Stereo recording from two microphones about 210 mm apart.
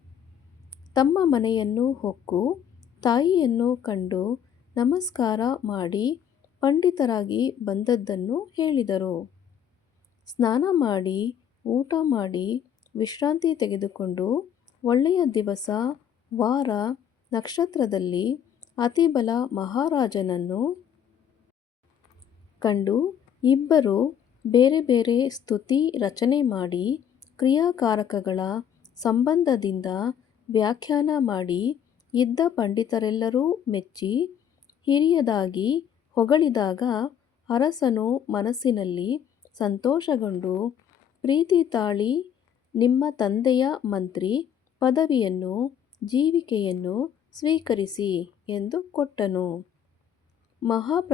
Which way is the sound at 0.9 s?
20° left (ahead or behind).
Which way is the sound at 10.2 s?
20° left (ahead or behind).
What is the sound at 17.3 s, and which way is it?
Speech, 20° left (ahead or behind).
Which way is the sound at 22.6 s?
20° left (ahead or behind).